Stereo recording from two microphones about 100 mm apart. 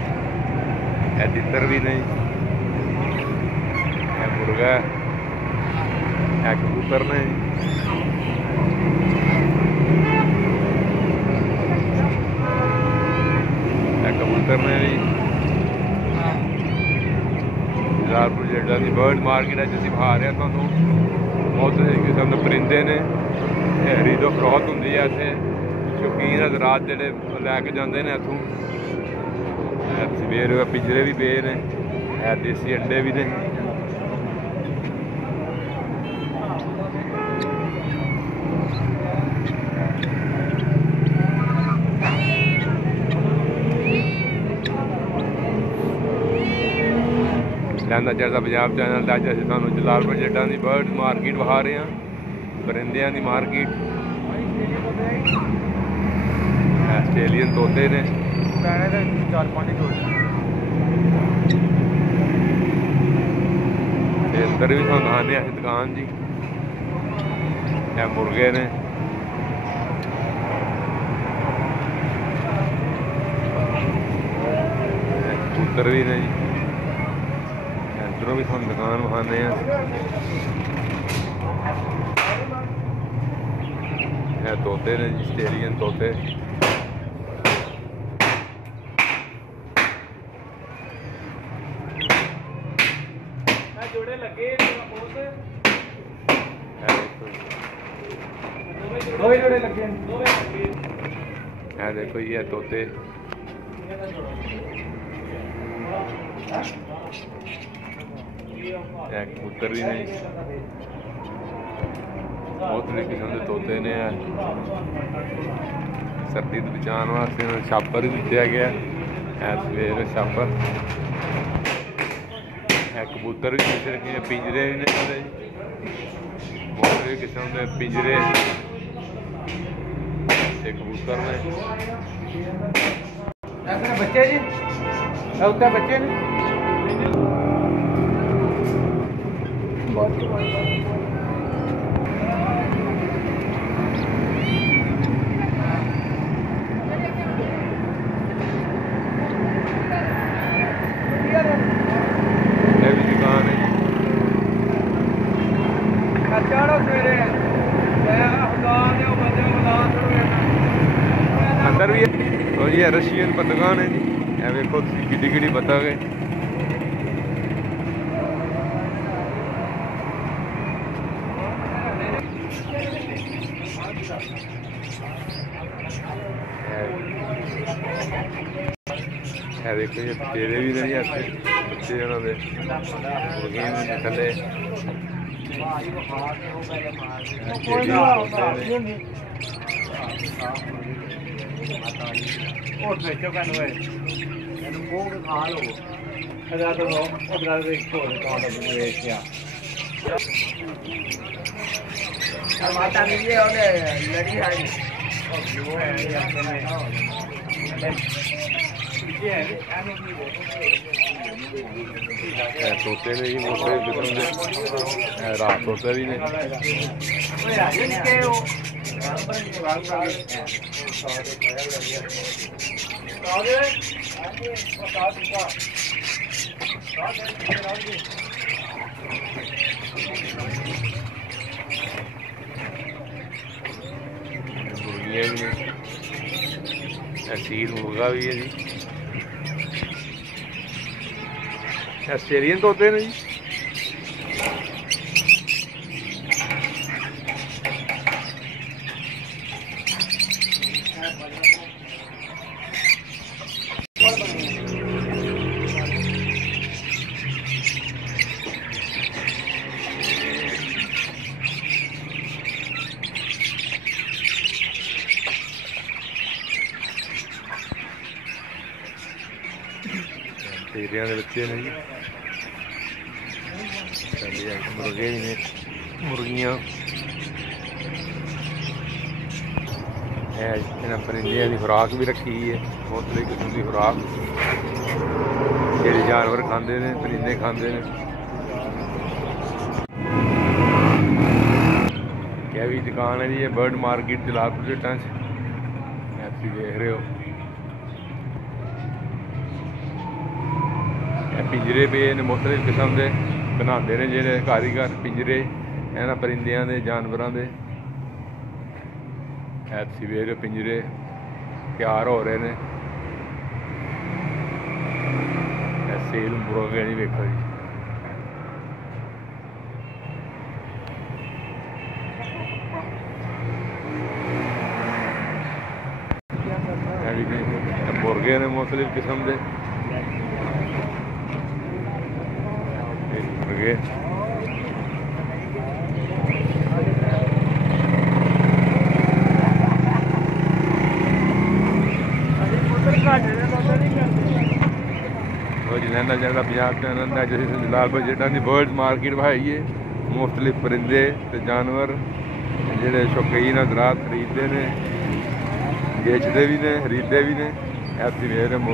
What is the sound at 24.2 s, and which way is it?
Speech, 55° right (ahead or behind).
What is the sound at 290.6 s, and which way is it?
Vehicle, 10° left (ahead or behind).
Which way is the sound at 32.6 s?
5° left (ahead or behind).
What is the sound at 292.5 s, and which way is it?
Speech, 20° left (ahead or behind).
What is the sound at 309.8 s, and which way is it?
Speech, 10° left (ahead or behind).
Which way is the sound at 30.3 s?
10° left (ahead or behind).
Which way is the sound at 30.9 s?
20° left (ahead or behind).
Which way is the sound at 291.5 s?
Centre (ahead or behind).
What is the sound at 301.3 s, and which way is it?
Speech, 15° left (ahead or behind).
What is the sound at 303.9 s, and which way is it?
Speech, 10° left (ahead or behind).